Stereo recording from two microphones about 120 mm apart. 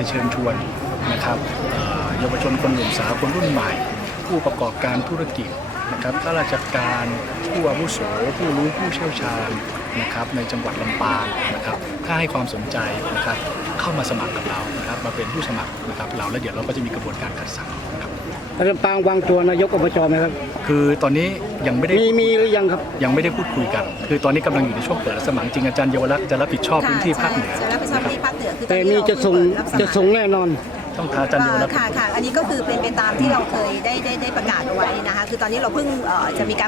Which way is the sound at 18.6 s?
35° left (ahead or behind).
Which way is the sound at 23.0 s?
Centre (ahead or behind).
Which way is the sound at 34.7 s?
30° left (ahead or behind).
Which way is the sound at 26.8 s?
30° left (ahead or behind).